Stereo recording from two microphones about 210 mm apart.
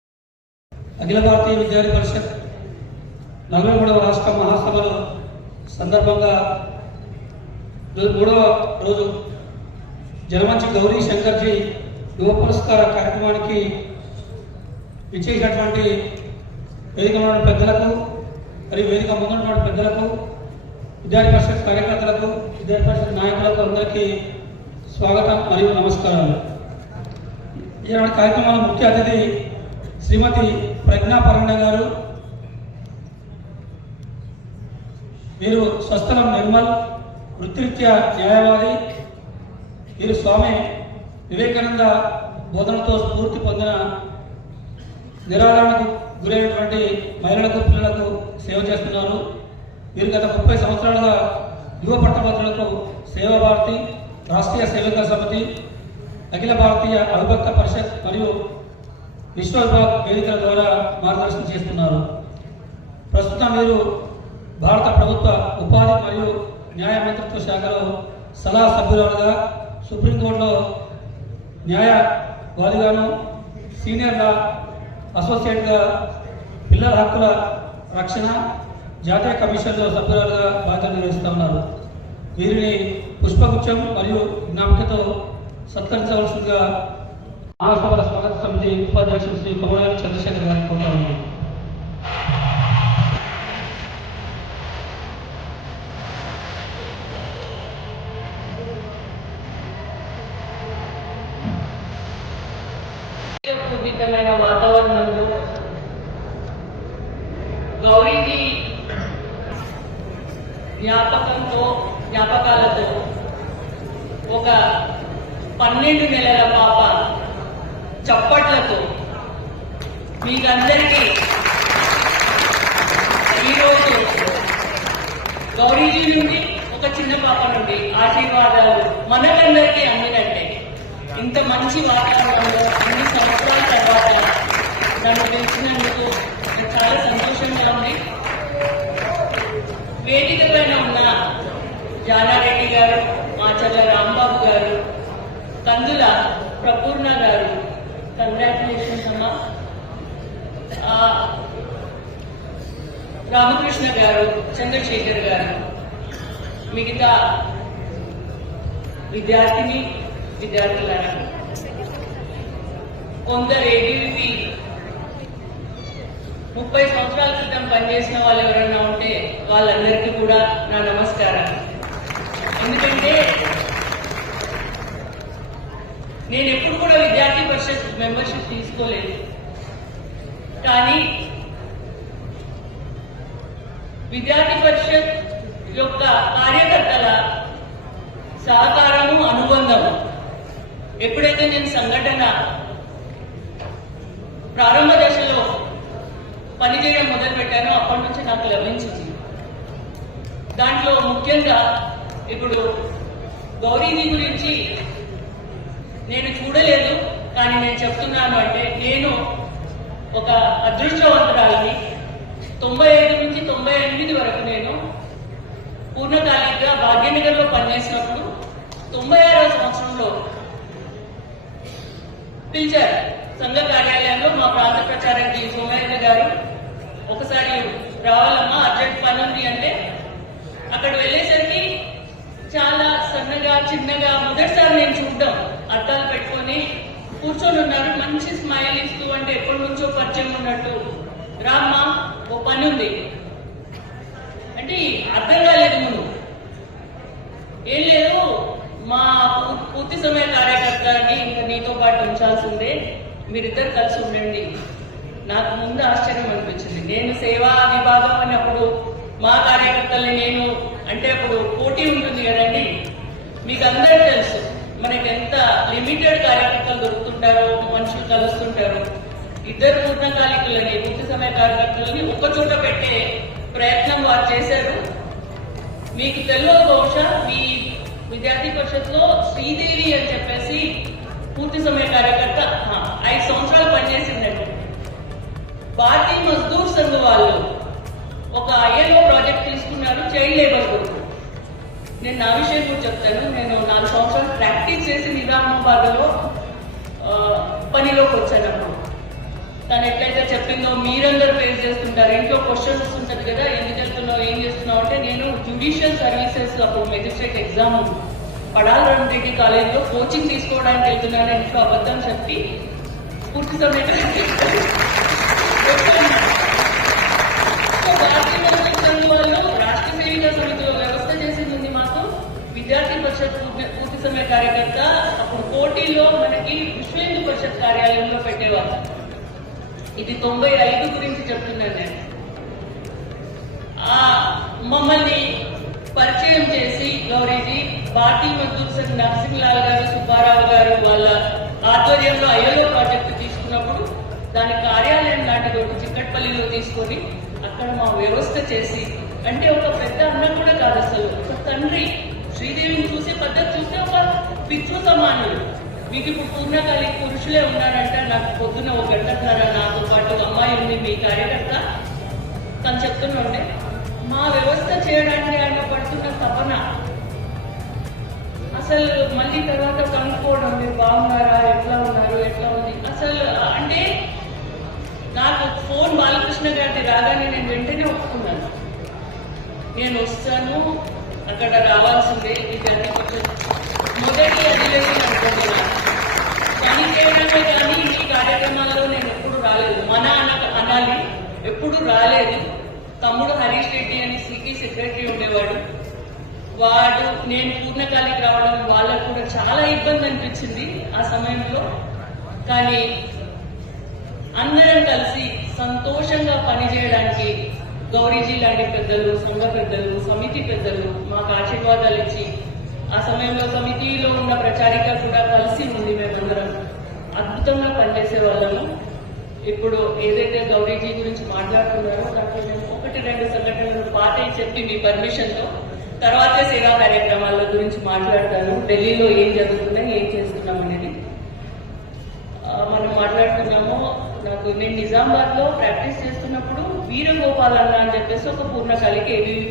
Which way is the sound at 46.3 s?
55° left (ahead or behind).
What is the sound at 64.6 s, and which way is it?
A man's voice, 60° left (ahead or behind).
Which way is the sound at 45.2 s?
55° left (ahead or behind).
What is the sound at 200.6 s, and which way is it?
Speech, 55° left (ahead or behind).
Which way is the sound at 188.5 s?
55° left (ahead or behind).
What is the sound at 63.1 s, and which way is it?
A man's voice, 60° left (ahead or behind).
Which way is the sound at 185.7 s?
55° left (ahead or behind).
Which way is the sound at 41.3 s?
55° left (ahead or behind).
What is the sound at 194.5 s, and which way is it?
A man's voice, 55° left (ahead or behind).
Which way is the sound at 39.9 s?
55° left (ahead or behind).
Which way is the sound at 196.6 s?
55° left (ahead or behind).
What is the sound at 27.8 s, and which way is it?
A man's voice, 55° left (ahead or behind).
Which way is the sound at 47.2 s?
55° left (ahead or behind).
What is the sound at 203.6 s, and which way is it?
A man's voice, 55° left (ahead or behind).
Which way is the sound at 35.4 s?
60° left (ahead or behind).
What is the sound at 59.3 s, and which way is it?
A man's voice, 60° left (ahead or behind).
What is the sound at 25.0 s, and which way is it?
A man's voice, 60° left (ahead or behind).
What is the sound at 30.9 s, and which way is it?
A man's voice, 60° left (ahead or behind).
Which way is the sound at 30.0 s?
55° left (ahead or behind).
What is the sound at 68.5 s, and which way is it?
A man's voice, 60° left (ahead or behind).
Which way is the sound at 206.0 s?
55° left (ahead or behind).